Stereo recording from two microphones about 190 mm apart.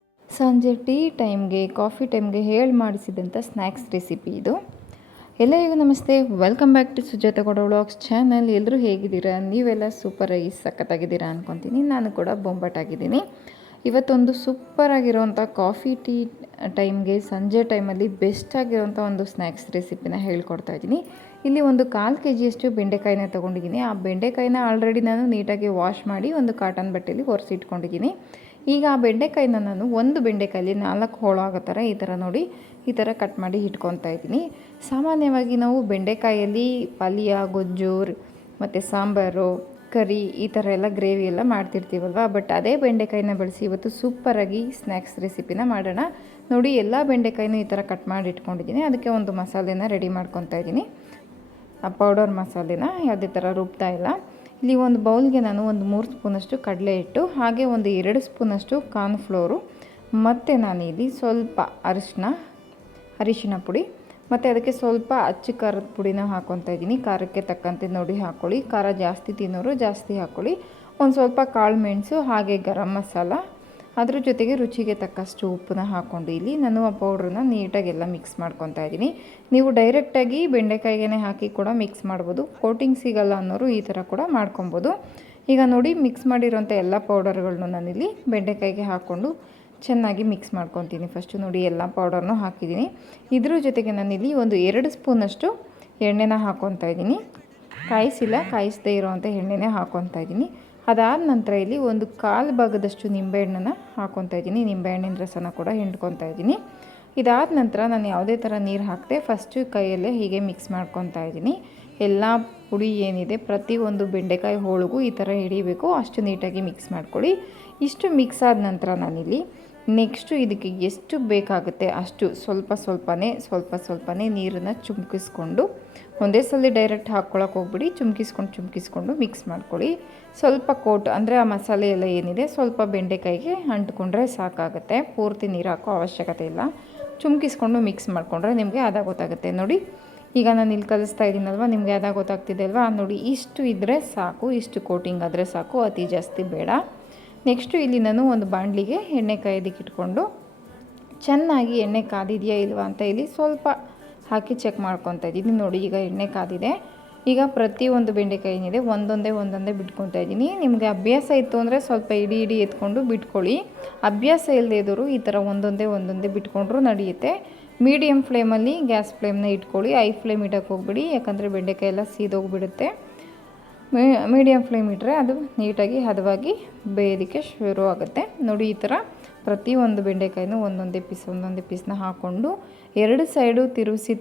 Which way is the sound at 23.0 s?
10° left (ahead or behind).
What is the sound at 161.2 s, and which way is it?
A woman's voice, centre (ahead or behind).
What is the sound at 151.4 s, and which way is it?
A woman's voice, centre (ahead or behind).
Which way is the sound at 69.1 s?
5° left (ahead or behind).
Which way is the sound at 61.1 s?
Centre (ahead or behind).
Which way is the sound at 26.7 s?
15° left (ahead or behind).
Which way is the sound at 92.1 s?
10° left (ahead or behind).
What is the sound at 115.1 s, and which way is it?
A woman's voice, 5° left (ahead or behind).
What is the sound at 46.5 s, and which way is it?
A woman's voice, 5° left (ahead or behind).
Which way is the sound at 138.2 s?
5° left (ahead or behind).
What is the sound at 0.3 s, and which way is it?
A woman's voice, 15° left (ahead or behind).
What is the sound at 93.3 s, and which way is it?
A woman's voice, centre (ahead or behind).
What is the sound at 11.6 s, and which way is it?
A woman's voice, 10° left (ahead or behind).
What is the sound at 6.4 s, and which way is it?
A woman's voice, 30° left (ahead or behind).